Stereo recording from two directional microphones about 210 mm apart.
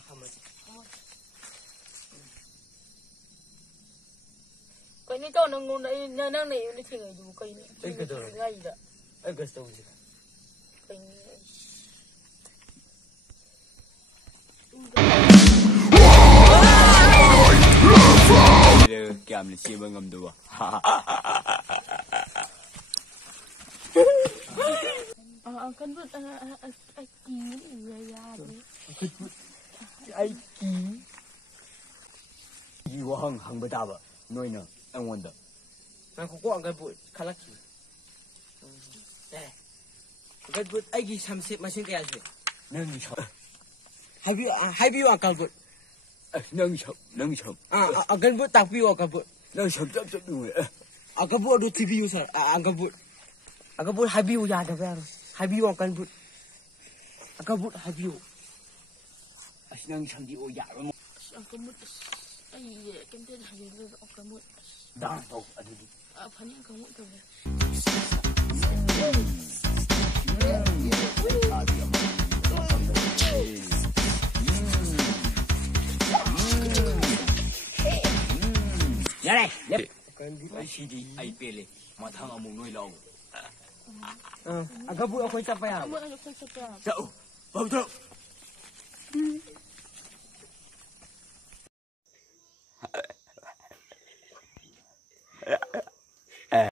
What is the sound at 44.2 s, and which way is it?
A man's voice, 40° left (ahead or behind).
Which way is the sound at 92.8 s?
10° right (ahead or behind).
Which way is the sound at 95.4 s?
5° right (ahead or behind).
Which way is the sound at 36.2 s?
Centre (ahead or behind).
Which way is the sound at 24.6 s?
10° left (ahead or behind).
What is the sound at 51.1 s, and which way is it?
A man's voice, 45° left (ahead or behind).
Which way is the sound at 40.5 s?
5° left (ahead or behind).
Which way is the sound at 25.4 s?
Centre (ahead or behind).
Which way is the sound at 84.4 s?
20° left (ahead or behind).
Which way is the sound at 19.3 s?
5° left (ahead or behind).